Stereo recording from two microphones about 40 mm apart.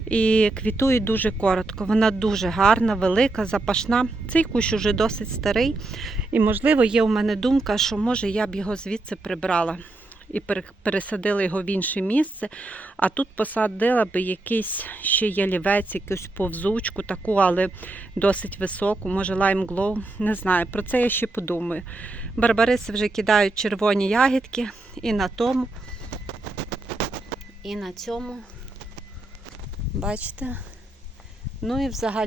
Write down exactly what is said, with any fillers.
І квітує дуже коротко. Вона дуже гарна, велика, запашна. Цей кущ уже досить старий. І, можливо, є у мене думка, що, може, я б його звідси прибрала і пересадила його в інше місце. А тут посадила би якийсь ще ялівець, якусь повзучку таку, але досить високу, може Lime Glow, не знаю. Про це я ще подумаю. Барбариси вже кидають червоні ягідки і на тому, і на цьому, бачите, ну і взагалі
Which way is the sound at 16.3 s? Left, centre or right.
Left.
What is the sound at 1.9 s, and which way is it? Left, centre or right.
A man's voice, centre.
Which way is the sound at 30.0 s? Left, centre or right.
Right.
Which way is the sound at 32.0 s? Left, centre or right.
Right.